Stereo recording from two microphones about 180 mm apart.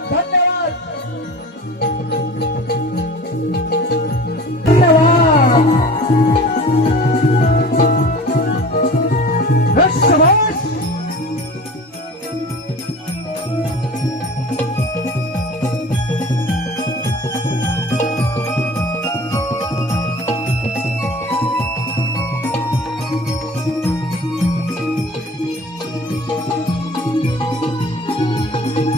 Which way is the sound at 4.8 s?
45° left (ahead or behind).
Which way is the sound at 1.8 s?
65° left (ahead or behind).